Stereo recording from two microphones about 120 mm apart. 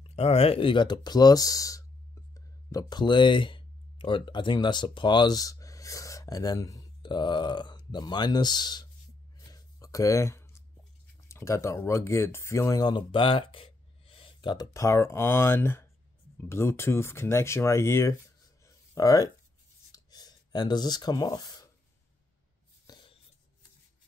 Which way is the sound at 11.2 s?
25° left (ahead or behind).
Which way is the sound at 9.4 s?
30° left (ahead or behind).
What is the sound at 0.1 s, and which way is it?
Speech, 55° left (ahead or behind).